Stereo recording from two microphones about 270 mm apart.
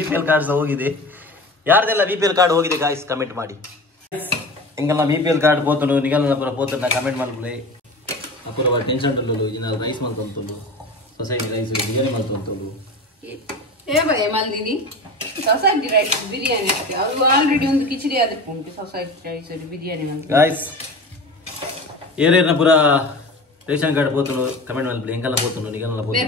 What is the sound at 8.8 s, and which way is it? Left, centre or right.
Speech, centre.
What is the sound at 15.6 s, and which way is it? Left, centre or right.
A woman's voice, right.